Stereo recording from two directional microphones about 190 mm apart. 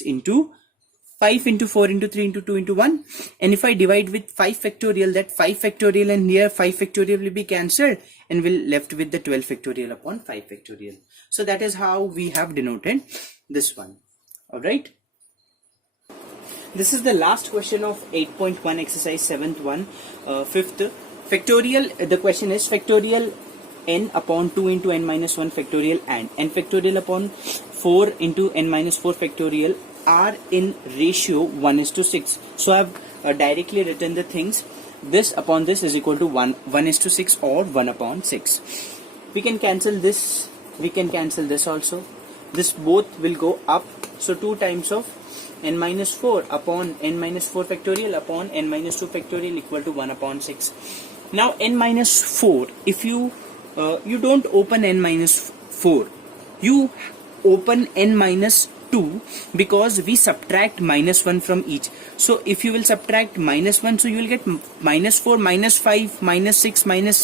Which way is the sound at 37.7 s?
30° right (ahead or behind).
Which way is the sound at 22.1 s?
30° right (ahead or behind).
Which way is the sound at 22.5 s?
25° right (ahead or behind).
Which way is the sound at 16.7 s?
45° right (ahead or behind).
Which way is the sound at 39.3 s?
25° right (ahead or behind).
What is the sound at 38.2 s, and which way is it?
Speech, 45° right (ahead or behind).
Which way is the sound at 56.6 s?
50° right (ahead or behind).